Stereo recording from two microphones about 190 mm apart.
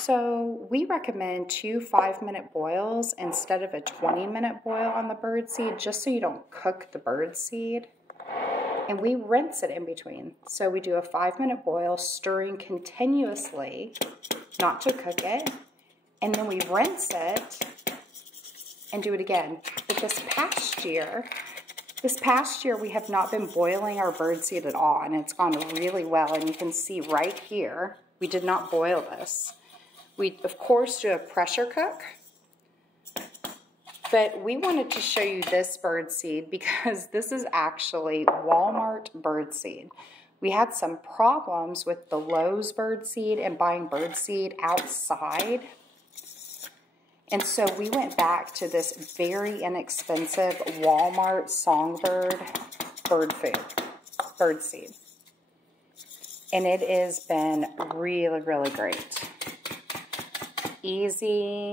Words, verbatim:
So we recommend two five-minute boils instead of a twenty-minute boil on the birdseed, just so you don't cook the birdseed. And we rinse it in between. So we do a five-minute boil, stirring continuously, not to cook it. And then we rinse it and do it again. But this past year, this past year we have not been boiling our birdseed at all, and it's gone really well. And you can see right here, we did not boil this. We, of course, do a pressure cook, but we wanted to show you this birdseed because this is actually Walmart birdseed. We had some problems with the Lowe's birdseed and buying birdseed outside, and so we went back to this very inexpensive Walmart Songbird bird food, birdseed, and it has been really, really great. Easy.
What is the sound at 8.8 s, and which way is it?
A woman's voice, 15° right (ahead or behind).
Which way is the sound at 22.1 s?
10° right (ahead or behind).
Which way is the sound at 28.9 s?
5° left (ahead or behind).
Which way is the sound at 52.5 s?
40° left (ahead or behind).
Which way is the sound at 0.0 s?
Centre (ahead or behind).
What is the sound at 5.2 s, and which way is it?
A woman's voice, 10° right (ahead or behind).